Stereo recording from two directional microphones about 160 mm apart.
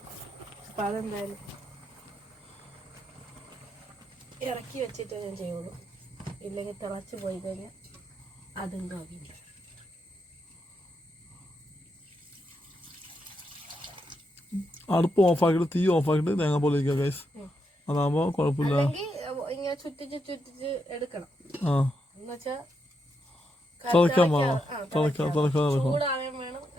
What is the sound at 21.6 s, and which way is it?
Speech, 10° left (ahead or behind).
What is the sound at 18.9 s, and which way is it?
A woman's voice, 40° right (ahead or behind).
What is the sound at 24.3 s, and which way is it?
Speech, 35° left (ahead or behind).